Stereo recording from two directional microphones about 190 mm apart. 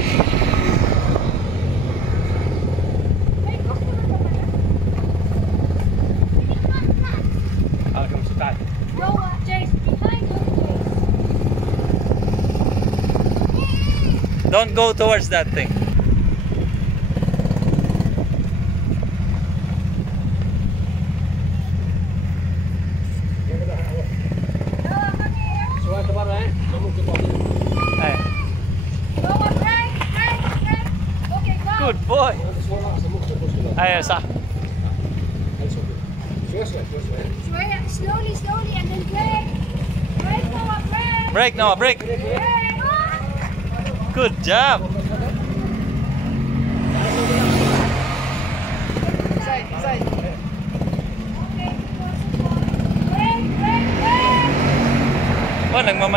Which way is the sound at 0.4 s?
60° left (ahead or behind).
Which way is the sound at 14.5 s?
10° left (ahead or behind).